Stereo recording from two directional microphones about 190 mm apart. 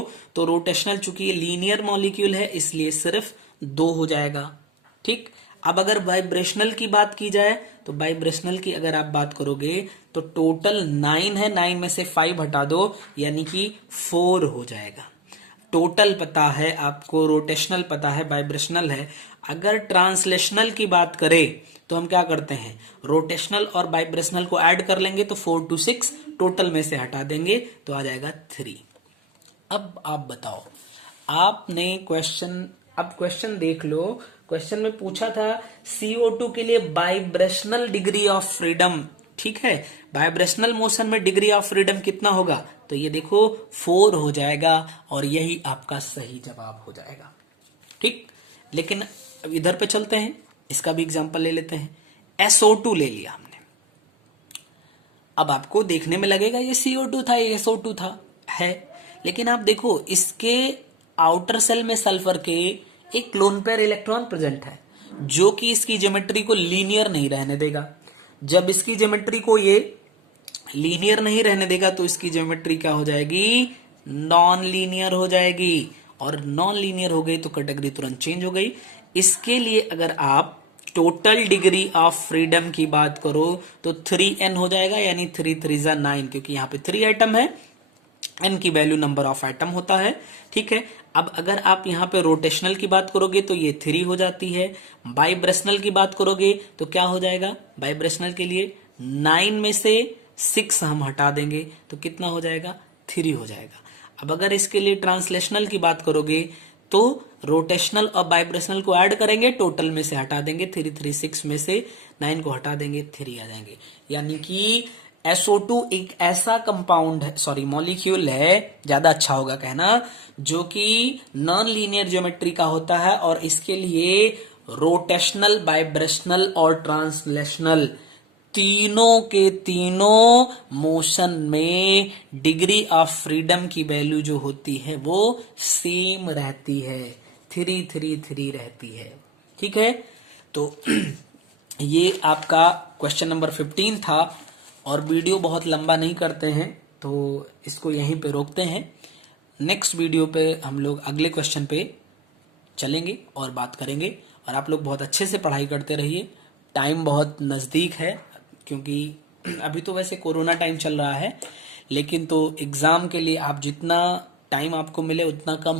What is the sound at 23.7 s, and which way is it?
Speech, 35° left (ahead or behind).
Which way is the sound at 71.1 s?
40° left (ahead or behind).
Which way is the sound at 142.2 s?
30° left (ahead or behind).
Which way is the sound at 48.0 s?
25° left (ahead or behind).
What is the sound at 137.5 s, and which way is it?
Speech, 15° left (ahead or behind).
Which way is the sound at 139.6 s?
25° left (ahead or behind).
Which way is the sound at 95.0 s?
35° left (ahead or behind).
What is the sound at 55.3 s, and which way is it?
Speech, 30° left (ahead or behind).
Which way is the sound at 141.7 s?
35° left (ahead or behind).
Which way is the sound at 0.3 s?
35° left (ahead or behind).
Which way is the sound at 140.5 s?
45° left (ahead or behind).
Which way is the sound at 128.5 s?
25° left (ahead or behind).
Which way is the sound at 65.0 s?
30° left (ahead or behind).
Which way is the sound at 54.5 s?
25° left (ahead or behind).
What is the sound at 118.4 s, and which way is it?
Speech, 25° left (ahead or behind).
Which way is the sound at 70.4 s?
25° left (ahead or behind).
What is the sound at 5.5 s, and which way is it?
Speech, 35° left (ahead or behind).